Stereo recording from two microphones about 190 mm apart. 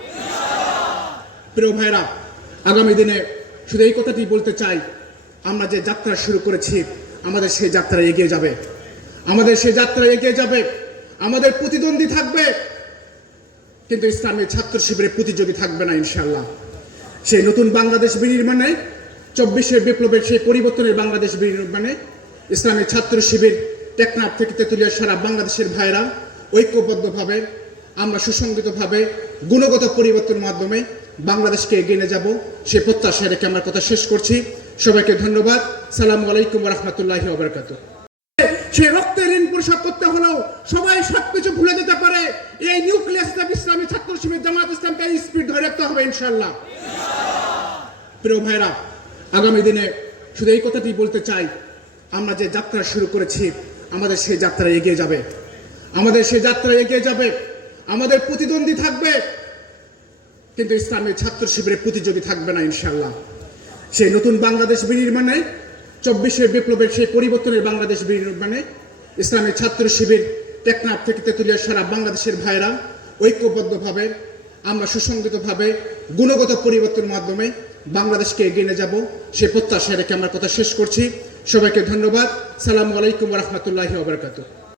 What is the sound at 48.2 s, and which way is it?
A man's voice, 50° right (ahead or behind).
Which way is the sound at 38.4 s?
50° right (ahead or behind).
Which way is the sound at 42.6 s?
50° right (ahead or behind).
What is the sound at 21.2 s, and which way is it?
A man's voice, 55° right (ahead or behind).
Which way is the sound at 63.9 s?
55° right (ahead or behind).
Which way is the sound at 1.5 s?
50° right (ahead or behind).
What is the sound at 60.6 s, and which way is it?
A man's voice, 50° right (ahead or behind).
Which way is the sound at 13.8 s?
50° right (ahead or behind).